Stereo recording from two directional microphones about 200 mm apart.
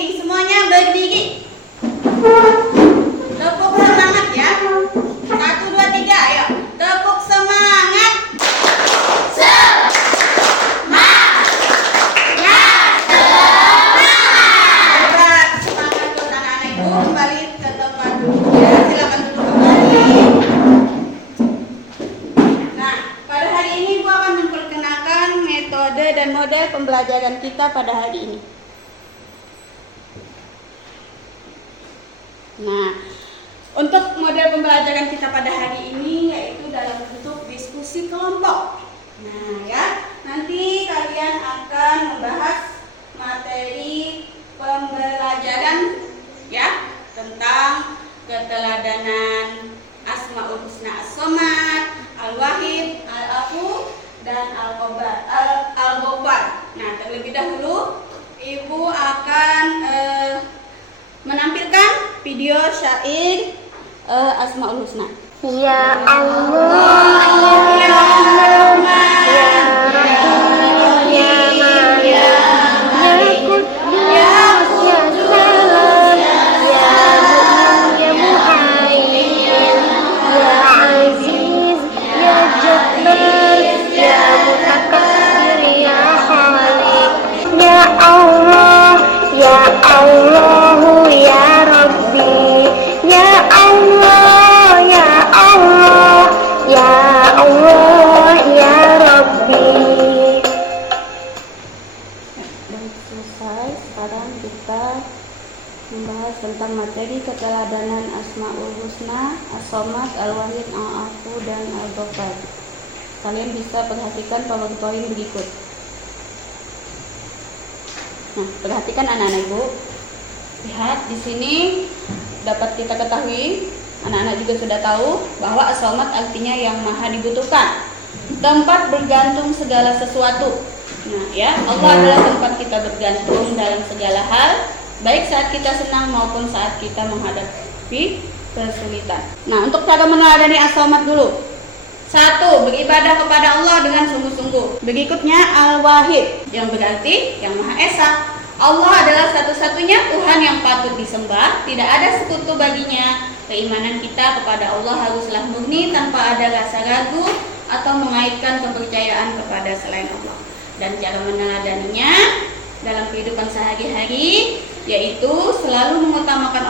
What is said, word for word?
Semuanya balik gigi. Tepuk semangat ya. Satu, dua, tiga, ayo. Tepuk semangat. Semangat. Semangat. Berat. Semangat buat anak-anak ibu. Kembali ke tempat duduk ya. Silakan duduk kembali. Nah, pada hari ini ibu akan memperkenalkan metode dan model pembelajaran kita pada hari ini. Nah, untuk model pembelajaran kita pada hari ini yaitu dalam bentuk diskusi kelompok. Nah ya, nanti kalian akan membahas materi pembelajaran ya tentang keteladanan Asmaul Husna As-Somad, Al-Wahid, Al-Afu, dan Al-Ghafar. Nah, terlebih dahulu ibu akan eh, menampilkan video syair uh, Asmaul Husna. Ya Allah, ya Rahman, ya Rahim, ya Malik, ya Qudus, ya Salam, ya Muhaimin, ya Aziz, ya Jabbar, ya Mutakabbir, ya Khaliq. Ya Allah, ya Allah, ya Rabbi, ya Allah, ya Allah, ya Allah, ya Rabbi. Dan selesai, sekarang kita membahas tentang materi keteladanan Asmaul Husna, As-Somad, Al-Wahid, Al-Afu, dan Al-Ghafar. Kalian bisa perhatikan PowerPoint berikut. Nah, perhatikan anak-anak ibu. Lihat di sini dapat kita ketahui, anak-anak juga sudah tahu bahwa As-Somad artinya yang maha dibutuhkan, tempat bergantung segala sesuatu. Nah, ya, Allah adalah tempat kita bergantung dalam segala hal, baik saat kita senang maupun saat kita menghadapi kesulitan. Nah, untuk cara meneladani As-Somad dulu. Satu, beribadah kepada Allah dengan sungguh-sungguh. Berikutnya Al-Wahid, yang berarti yang Maha Esa. Allah adalah satu-satunya Tuhan yang patut disembah, tidak ada sekutu baginya. Keimanan kita kepada Allah haruslah murni tanpa ada rasa ragu atau mengaitkan kepercayaan kepada selain Allah. Dan cara meneladaninya dalam kehidupan sehari-hari yaitu selalu mengutamakan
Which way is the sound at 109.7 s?
20° right (ahead or behind).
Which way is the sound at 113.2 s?
25° right (ahead or behind).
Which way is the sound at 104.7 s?
30° right (ahead or behind).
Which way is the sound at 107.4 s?
25° right (ahead or behind).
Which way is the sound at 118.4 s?
20° right (ahead or behind).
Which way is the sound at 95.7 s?
15° right (ahead or behind).